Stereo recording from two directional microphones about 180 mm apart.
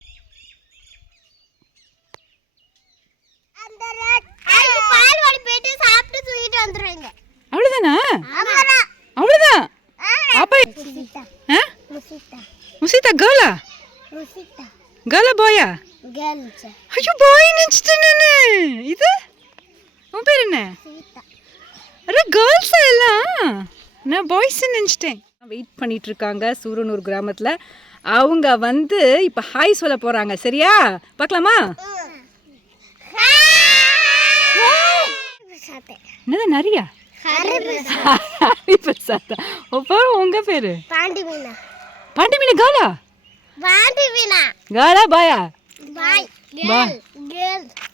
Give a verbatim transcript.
அவ்வளவுதானா? அவ்வளவுதான். அப்ப முசிதா கேர்ளா? கேர்ளா பாயா? ஐயோ பாய் நினைச்சிட்டேன் நானு. இது உன் பேர் என்ன? அரே கேர்ள்ஸா எல்லாம்? நான் பாய்ஸ் நினைச்சிட்டேன். வெயிட் பண்ணிட்டு இருக்காங்க சூரனூர் கிராமத்தில். அவங்க வந்து இப்போ ஹாய் சொல்ல போறாங்க. சரியா? பார்க்கலாமா? என்னது நரியா? உங்க பேரு? பாண்டி மீனா. பாண்டி மீனா கேர்ளா? பாண்டி மீனா கேர்ளா பாயா? பாய் கேர்ள் கேர்ள்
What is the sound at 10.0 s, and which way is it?
Babbling, 15° left (ahead or behind).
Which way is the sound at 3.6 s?
15° left (ahead or behind).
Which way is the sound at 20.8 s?
15° left (ahead or behind).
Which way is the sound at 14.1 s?
10° left (ahead or behind).